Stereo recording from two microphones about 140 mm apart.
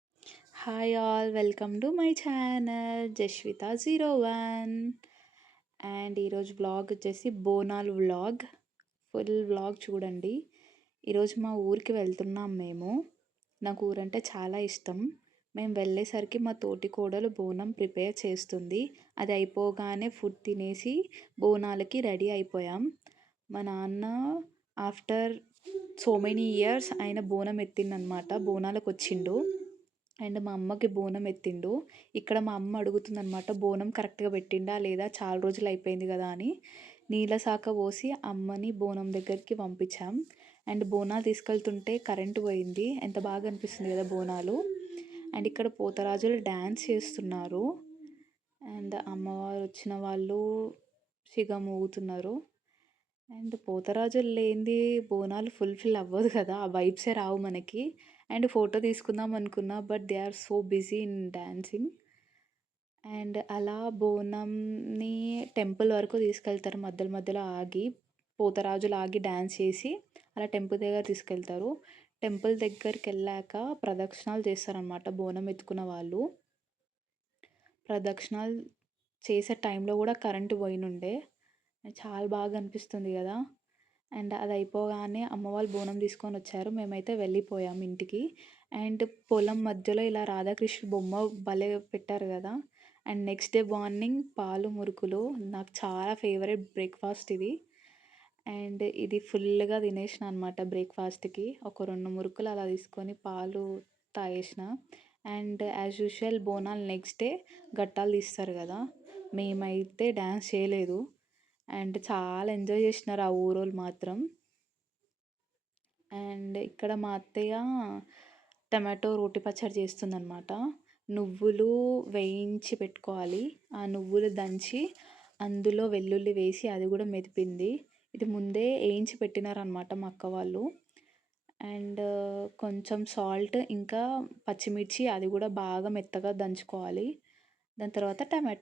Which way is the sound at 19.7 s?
25° right (ahead or behind).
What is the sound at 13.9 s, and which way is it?
Speech, 25° right (ahead or behind).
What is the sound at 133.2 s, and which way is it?
Speech, 5° right (ahead or behind).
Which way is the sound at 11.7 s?
25° right (ahead or behind).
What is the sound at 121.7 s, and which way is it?
Speech, 5° left (ahead or behind).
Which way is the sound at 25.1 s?
20° right (ahead or behind).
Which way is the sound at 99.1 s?
10° right (ahead or behind).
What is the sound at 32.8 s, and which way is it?
Speech, 20° right (ahead or behind).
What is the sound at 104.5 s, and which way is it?
Speech, 10° right (ahead or behind).